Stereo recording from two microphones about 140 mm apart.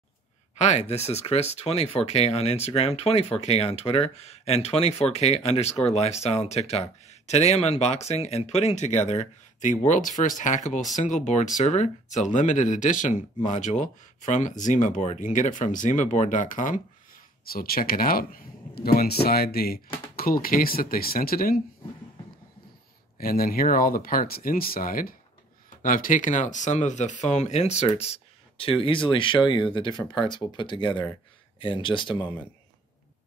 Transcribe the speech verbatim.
Hi, this is Chris, twenty-four K on Instagram, twenty-four K on Twitter, and twenty-four K underscore lifestyle on TikTok. Today I'm unboxing and putting together the world's first hackable single board server. It's a limited edition module from Zimaboard. You can get it from zimaboard dot com. So check it out. Go inside the cool case that they sent it in. And then here are all the parts inside. Now I've taken out some of the foam inserts to easily show you the different parts we'll put together in just a moment.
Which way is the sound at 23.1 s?
90° left.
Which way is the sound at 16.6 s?
75° left (ahead or behind).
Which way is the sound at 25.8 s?
70° left (ahead or behind).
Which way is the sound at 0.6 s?
55° left (ahead or behind).